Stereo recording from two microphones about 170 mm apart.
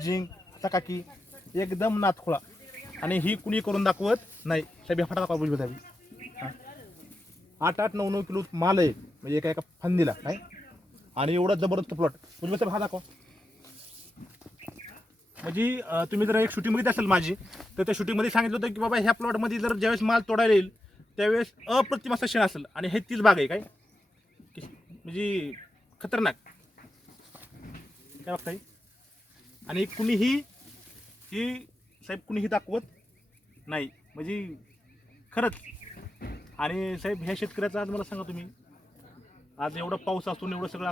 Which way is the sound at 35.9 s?
65° left (ahead or behind).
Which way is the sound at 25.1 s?
5° left (ahead or behind).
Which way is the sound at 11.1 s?
35° right (ahead or behind).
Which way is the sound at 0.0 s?
20° left (ahead or behind).